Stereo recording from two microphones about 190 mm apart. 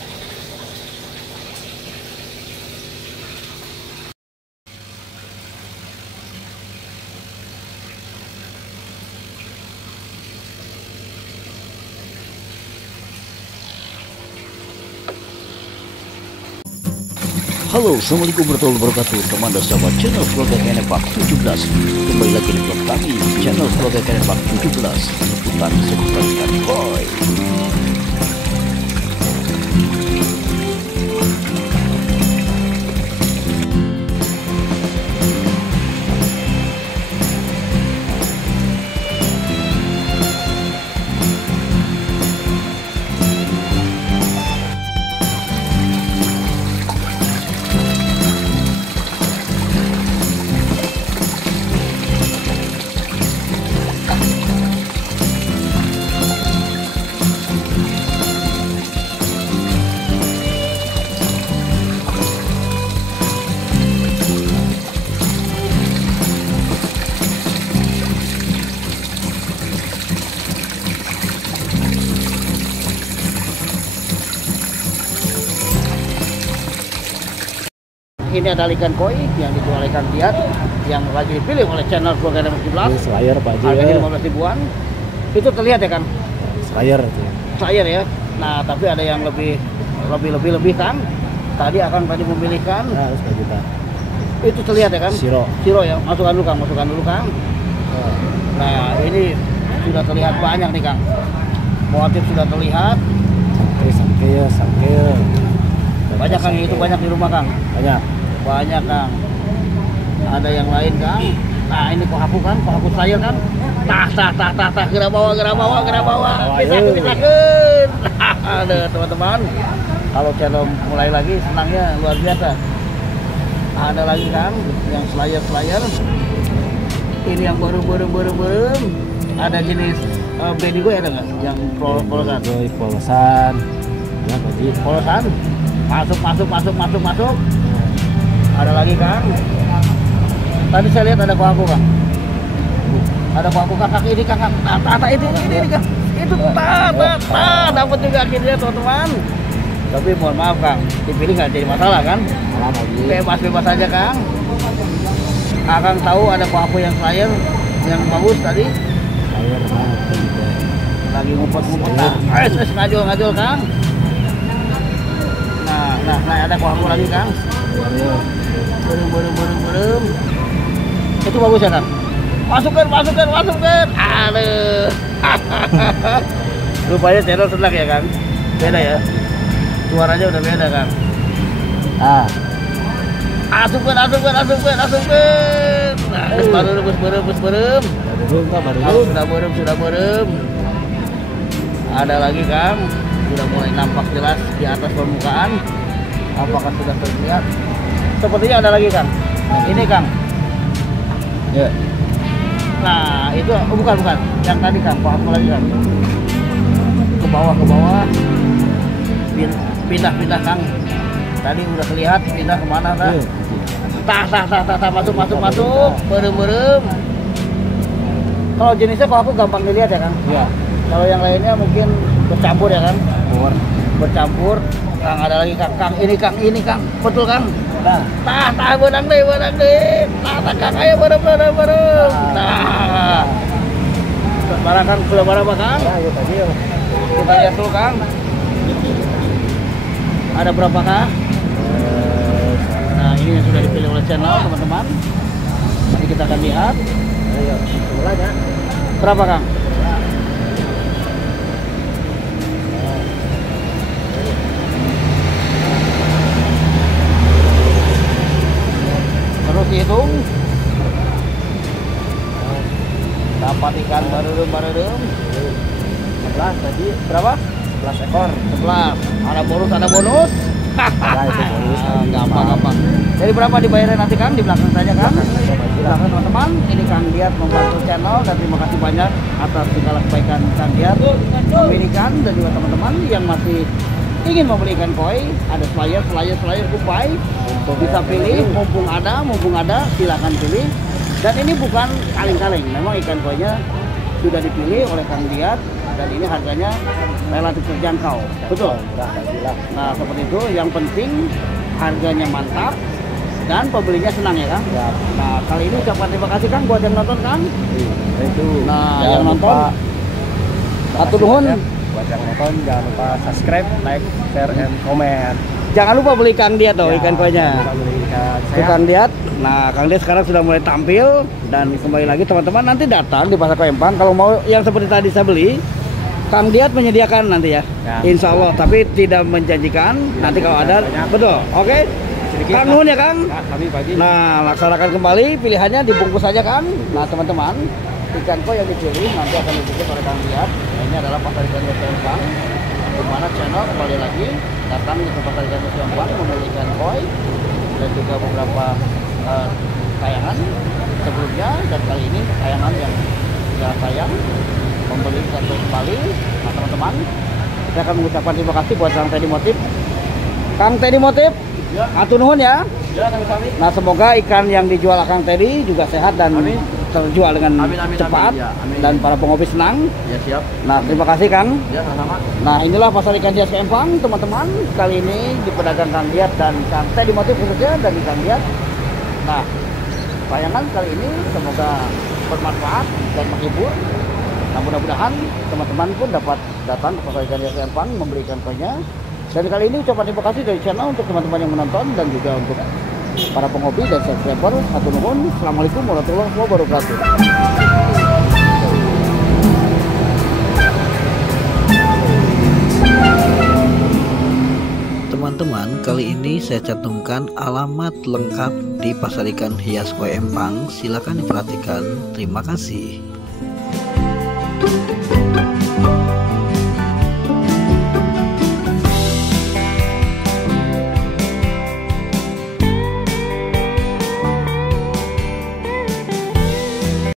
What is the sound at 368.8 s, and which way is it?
Speech, 30° left (ahead or behind).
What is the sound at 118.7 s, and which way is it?
Speech, 10° left (ahead or behind).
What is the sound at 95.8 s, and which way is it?
Speech, 5° left (ahead or behind).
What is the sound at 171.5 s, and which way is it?
Speech, centre (ahead or behind).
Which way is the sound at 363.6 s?
20° left (ahead or behind).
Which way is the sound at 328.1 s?
45° left (ahead or behind).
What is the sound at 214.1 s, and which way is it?
Speech, centre (ahead or behind).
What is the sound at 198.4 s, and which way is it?
Speech, 10° left (ahead or behind).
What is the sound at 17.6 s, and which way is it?
Speech, centre (ahead or behind).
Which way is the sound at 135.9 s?
10° left (ahead or behind).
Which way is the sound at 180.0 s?
5° left (ahead or behind).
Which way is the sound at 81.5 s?
5° left (ahead or behind).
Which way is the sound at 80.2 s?
5° left (ahead or behind).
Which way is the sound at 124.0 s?
15° left (ahead or behind).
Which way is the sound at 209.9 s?
5° left (ahead or behind).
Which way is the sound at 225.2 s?
Centre (ahead or behind).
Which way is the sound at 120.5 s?
15° left (ahead or behind).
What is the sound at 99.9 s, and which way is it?
Speech, 5° left (ahead or behind).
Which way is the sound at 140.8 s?
5° left (ahead or behind).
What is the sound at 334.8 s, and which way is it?
Speech, 30° left (ahead or behind).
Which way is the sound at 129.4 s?
10° left (ahead or behind).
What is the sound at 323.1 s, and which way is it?
Speech, 25° left (ahead or behind).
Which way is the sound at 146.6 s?
5° left (ahead or behind).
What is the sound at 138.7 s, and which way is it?
Speech, 10° left (ahead or behind).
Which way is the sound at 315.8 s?
20° left (ahead or behind).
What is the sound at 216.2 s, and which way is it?
Speech, 5° left (ahead or behind).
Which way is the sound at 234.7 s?
15° left (ahead or behind).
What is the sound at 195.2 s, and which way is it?
Speech, centre (ahead or behind).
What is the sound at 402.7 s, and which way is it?
Vehicle, centre (ahead or behind).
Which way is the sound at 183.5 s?
5° left (ahead or behind).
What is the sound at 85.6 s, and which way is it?
Speech, 5° left (ahead or behind).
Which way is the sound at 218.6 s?
10° left (ahead or behind).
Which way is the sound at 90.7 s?
5° left (ahead or behind).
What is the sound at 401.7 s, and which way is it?
Music, centre (ahead or behind).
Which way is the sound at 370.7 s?
20° left (ahead or behind).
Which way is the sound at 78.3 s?
5° left (ahead or behind).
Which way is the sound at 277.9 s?
15° left (ahead or behind).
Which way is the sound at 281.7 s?
15° left (ahead or behind).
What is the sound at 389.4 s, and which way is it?
Speech, 15° left (ahead or behind).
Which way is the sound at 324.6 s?
35° left (ahead or behind).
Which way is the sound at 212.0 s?
10° left (ahead or behind).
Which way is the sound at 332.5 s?
40° left (ahead or behind).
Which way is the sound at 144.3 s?
5° left (ahead or behind).